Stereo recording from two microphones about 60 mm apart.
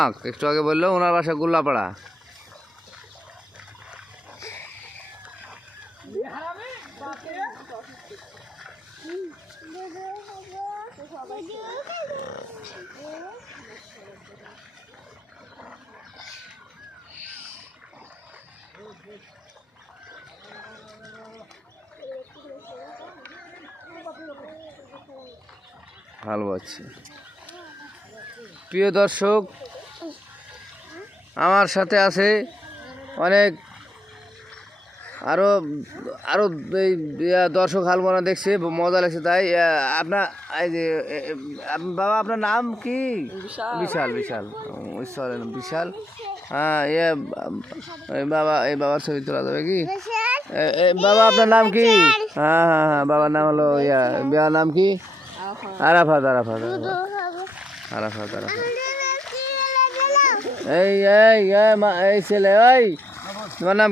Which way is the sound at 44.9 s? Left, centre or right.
Centre.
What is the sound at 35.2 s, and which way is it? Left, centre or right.
Speech, centre.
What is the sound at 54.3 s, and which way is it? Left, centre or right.
Speech, right.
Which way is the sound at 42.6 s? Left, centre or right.
Centre.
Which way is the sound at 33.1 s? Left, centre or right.
Centre.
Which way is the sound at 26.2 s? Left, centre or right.
Centre.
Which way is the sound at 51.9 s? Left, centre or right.
Centre.